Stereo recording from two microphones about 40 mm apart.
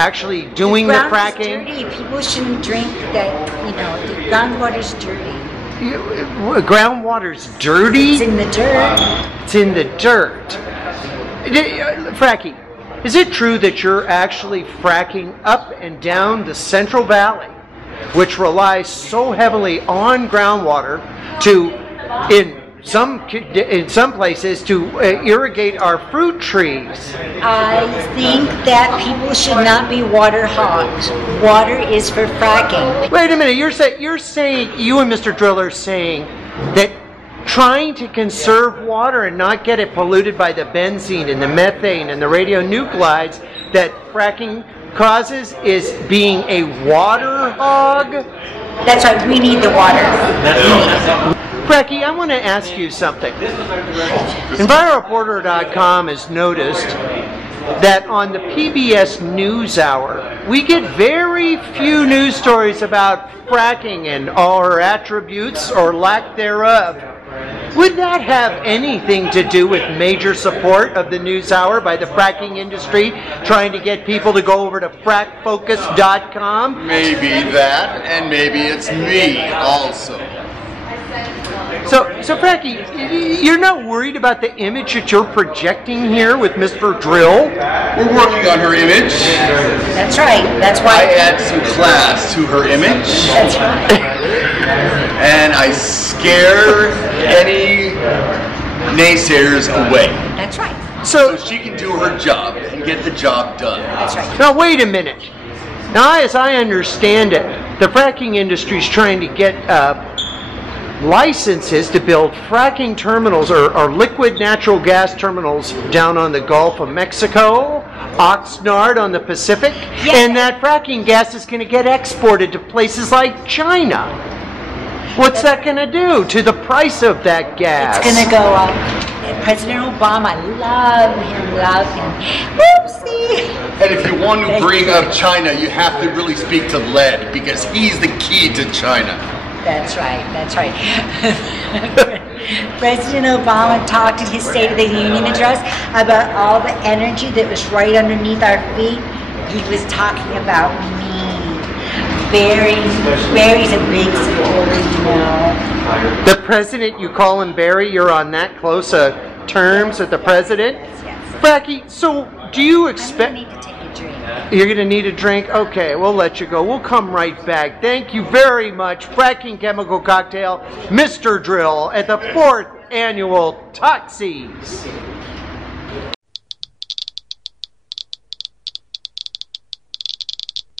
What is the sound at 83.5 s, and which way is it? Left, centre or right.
Speech, centre.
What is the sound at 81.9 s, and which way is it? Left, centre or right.
Speech, centre.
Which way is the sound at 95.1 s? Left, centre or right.
Centre.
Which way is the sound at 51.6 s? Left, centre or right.
Centre.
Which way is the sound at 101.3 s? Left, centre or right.
Centre.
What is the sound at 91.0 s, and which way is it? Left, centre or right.
A man's voice, centre.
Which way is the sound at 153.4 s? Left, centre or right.
Centre.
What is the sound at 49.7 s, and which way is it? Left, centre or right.
A woman's voice, right.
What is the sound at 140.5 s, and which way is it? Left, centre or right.
A woman's voice, centre.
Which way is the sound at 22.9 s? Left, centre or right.
Centre.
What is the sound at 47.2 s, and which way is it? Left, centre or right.
Speech, right.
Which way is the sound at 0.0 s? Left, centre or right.
Centre.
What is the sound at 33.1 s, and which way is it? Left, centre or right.
A woman's voice, centre.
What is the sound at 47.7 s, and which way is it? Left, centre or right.
A woman's voice, centre.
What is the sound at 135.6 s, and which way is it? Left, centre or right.
A man's voice, right.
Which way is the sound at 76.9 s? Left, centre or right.
Centre.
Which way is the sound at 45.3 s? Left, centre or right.
Centre.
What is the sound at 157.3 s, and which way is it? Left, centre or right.
Speech, centre.